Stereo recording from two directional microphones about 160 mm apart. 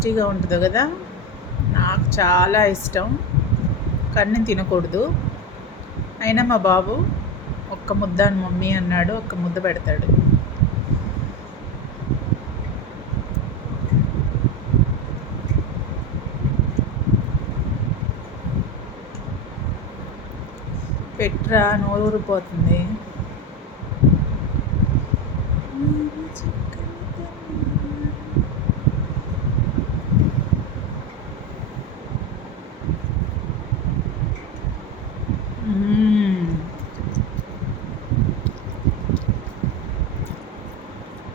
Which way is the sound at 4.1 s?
15° left (ahead or behind).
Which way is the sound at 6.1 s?
15° left (ahead or behind).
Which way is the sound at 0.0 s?
15° left (ahead or behind).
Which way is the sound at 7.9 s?
15° left (ahead or behind).